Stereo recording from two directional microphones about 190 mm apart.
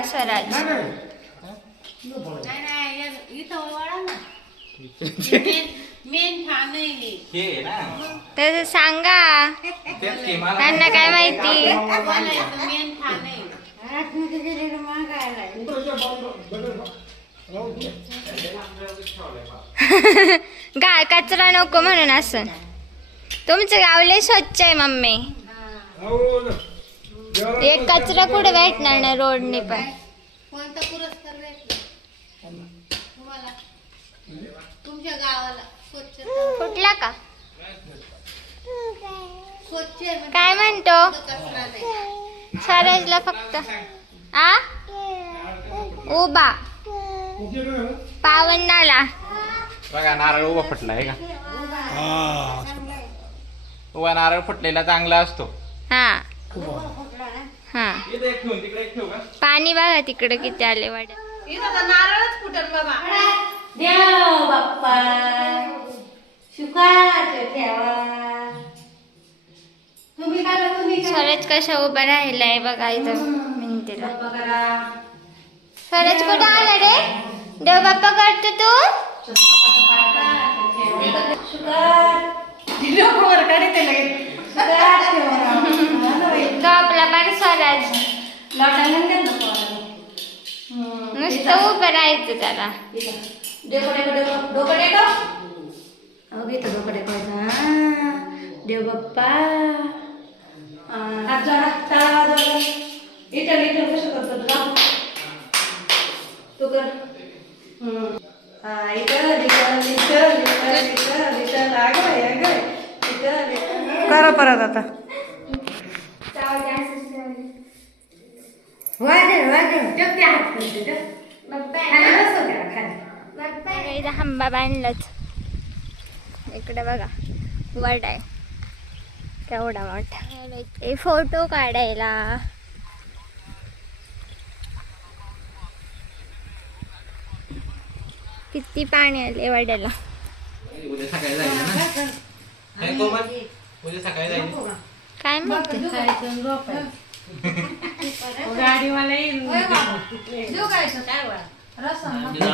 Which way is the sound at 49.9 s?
25° left (ahead or behind).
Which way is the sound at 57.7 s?
5° right (ahead or behind).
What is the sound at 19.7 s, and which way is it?
Speech, 5° left (ahead or behind).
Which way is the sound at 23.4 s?
10° left (ahead or behind).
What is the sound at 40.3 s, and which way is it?
A woman's voice, 5° left (ahead or behind).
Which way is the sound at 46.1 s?
15° left (ahead or behind).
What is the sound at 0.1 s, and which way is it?
Speech, 5° left (ahead or behind).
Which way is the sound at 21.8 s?
10° left (ahead or behind).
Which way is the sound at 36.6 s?
Centre (ahead or behind).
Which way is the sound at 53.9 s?
30° left (ahead or behind).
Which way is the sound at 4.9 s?
25° left (ahead or behind).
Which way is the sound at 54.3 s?
20° left (ahead or behind).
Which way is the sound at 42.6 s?
10° left (ahead or behind).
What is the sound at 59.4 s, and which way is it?
A woman's voice, 10° right (ahead or behind).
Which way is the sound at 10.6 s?
Centre (ahead or behind).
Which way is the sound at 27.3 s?
20° left (ahead or behind).